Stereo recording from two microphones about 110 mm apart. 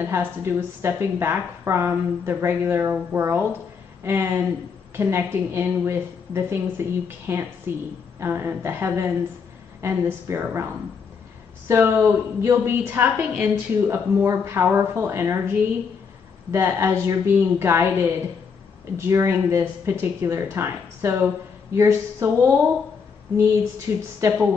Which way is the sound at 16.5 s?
20° right (ahead or behind).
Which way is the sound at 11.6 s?
25° right (ahead or behind).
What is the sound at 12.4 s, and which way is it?
A woman's voice, 20° right (ahead or behind).